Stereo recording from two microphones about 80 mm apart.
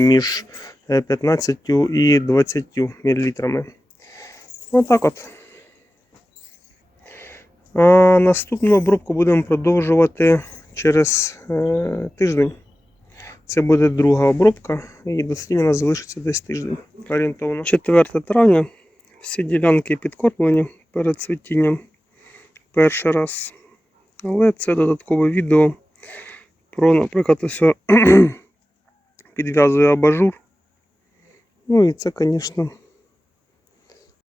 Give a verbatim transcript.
між п'ятнадцятью і двадцятью мілілітрами. Отак от. А наступну обробку будемо продовжувати через е, тиждень. Це буде друга обробка, і до цвітіння у нас залишиться десь тиждень орієнтовно. четверте травня. Всі ділянки підкорплені перед цвітінням перший раз. Але це додаткове відео про, наприклад, ось підв'язую абажур. Ну і це, звісно,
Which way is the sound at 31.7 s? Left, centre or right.
Left.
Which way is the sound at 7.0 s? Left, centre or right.
Left.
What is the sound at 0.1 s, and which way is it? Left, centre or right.
Speech, left.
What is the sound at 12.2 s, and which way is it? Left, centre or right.
Speech, left.